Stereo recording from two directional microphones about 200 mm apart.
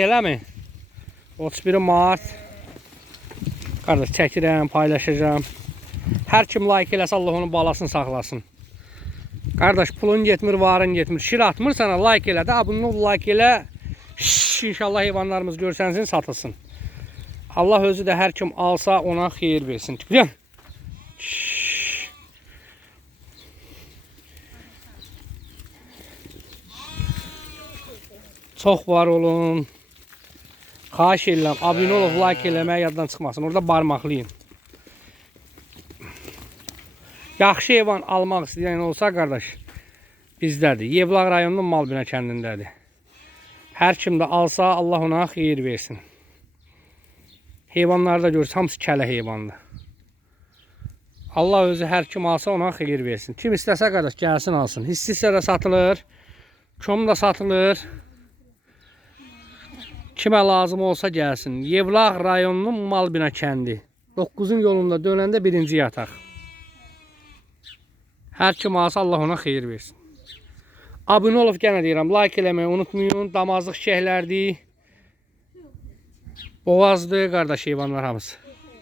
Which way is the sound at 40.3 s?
5° right (ahead or behind).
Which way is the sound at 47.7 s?
10° right (ahead or behind).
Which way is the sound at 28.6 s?
Centre (ahead or behind).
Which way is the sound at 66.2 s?
50° left (ahead or behind).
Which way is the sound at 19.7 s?
5° right (ahead or behind).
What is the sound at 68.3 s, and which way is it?
Speech, 5° right (ahead or behind).